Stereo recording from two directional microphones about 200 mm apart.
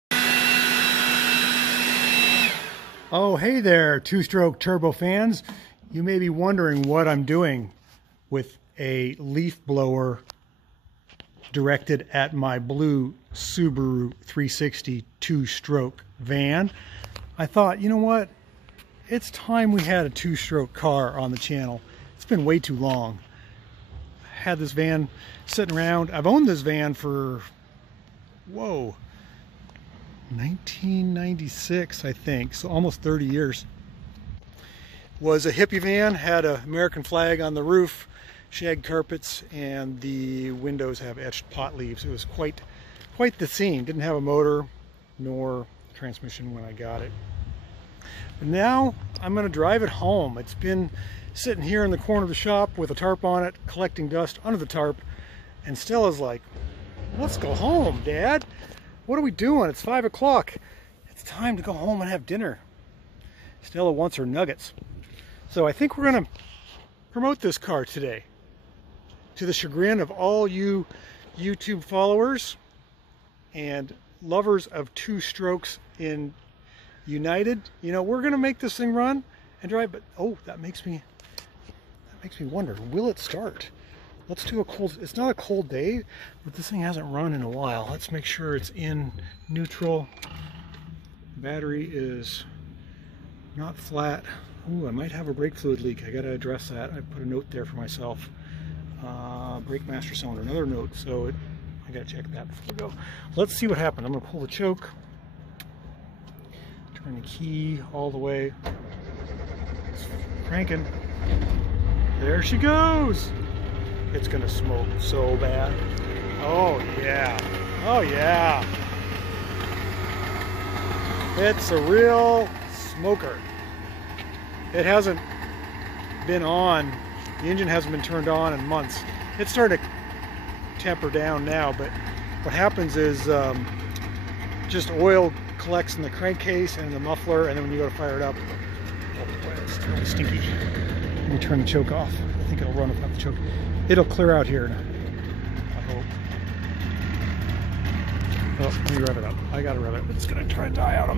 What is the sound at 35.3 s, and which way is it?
Speech, centre (ahead or behind).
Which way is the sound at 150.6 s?
10° right (ahead or behind).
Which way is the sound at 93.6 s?
5° right (ahead or behind).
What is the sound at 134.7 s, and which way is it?
Speech, centre (ahead or behind).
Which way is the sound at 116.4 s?
10° right (ahead or behind).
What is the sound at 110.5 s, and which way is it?
Speech, centre (ahead or behind).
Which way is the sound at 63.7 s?
5° right (ahead or behind).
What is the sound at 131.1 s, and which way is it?
Speech, 5° right (ahead or behind).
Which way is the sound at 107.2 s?
5° left (ahead or behind).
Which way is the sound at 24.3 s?
5° left (ahead or behind).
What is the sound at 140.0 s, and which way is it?
Speech, 15° right (ahead or behind).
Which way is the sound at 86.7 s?
10° right (ahead or behind).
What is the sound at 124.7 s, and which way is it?
Speech, 5° right (ahead or behind).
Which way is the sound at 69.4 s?
5° left (ahead or behind).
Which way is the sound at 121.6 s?
15° right (ahead or behind).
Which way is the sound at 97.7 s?
5° left (ahead or behind).